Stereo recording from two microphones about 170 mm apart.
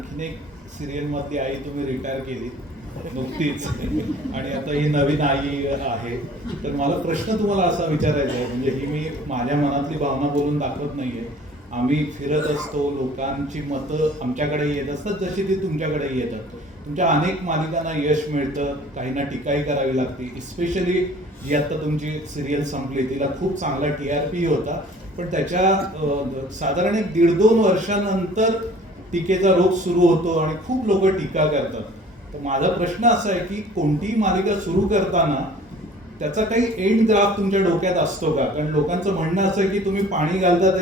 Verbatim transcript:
एक सिरियलमधली आई तुम्ही रिटायर केली नुकतीच आणि आता ही नवीन आई आहे, तर मला प्रश्न तुम्हाला असा विचारायचा आहे, म्हणजे ही मी माझ्या मनातली भावना बोलून दाखवत नाहीये. आम्ही फिरत असतो, लोकांची मतं आमच्याकडे येत असतात जशी ती तुमच्याकडे येतात. तुमच्या अनेक मालिकांना यश मिळतं, काहींना टीकाही करावी लागते. इस्पेशली जी आता तुमची सिरियल संपली तिला खूप चांगला टी आर पी होता, पण त्याच्या साधारण एक दीड दोन वर्षानंतर टीकेचा रोग सुरू होतो आणि खूप लोक टीका करतात. तर माझा प्रश्न असा आहे की कोणतीही मालिका सुरू करताना त्याचा काही एंड ग्राफ तुमच्या डोक्यात असतो का? कारण लोकांचं म्हणणं असं आहे की तुम्ही पाणी घालता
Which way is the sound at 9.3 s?
45° right (ahead or behind).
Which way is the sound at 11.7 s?
45° right (ahead or behind).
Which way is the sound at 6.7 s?
45° right (ahead or behind).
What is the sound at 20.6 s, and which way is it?
A man's voice, 45° right (ahead or behind).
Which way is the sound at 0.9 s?
45° right (ahead or behind).